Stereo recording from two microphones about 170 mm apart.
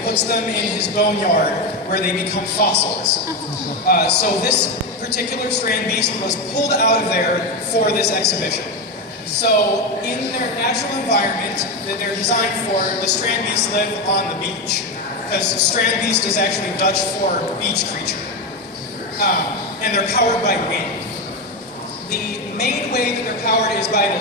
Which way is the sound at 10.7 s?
80° left.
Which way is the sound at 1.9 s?
70° left (ahead or behind).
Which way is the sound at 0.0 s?
70° left (ahead or behind).